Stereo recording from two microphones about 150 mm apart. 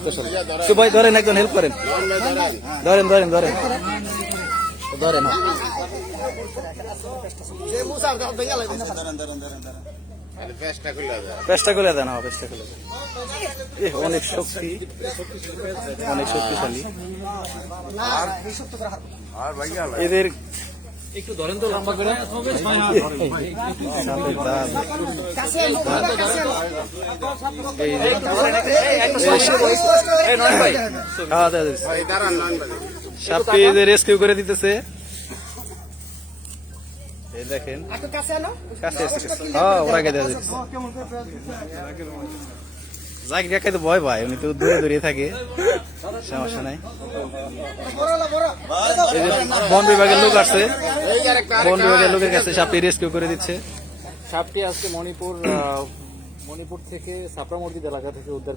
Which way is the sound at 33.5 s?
10° right (ahead or behind).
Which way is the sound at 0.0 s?
30° right (ahead or behind).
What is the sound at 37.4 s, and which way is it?
Speech, 5° right (ahead or behind).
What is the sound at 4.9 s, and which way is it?
Speech, 30° right (ahead or behind).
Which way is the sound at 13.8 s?
20° right (ahead or behind).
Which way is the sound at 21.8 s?
35° right (ahead or behind).